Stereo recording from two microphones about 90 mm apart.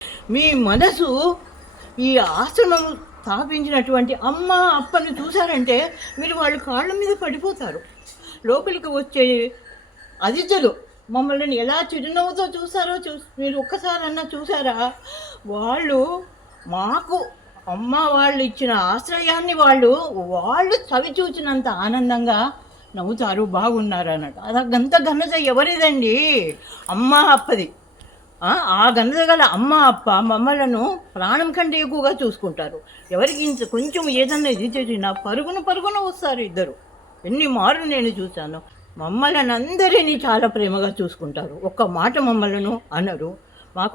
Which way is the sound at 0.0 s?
35° left (ahead or behind).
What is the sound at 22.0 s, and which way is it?
Speech, 45° left (ahead or behind).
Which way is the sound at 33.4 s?
20° left (ahead or behind).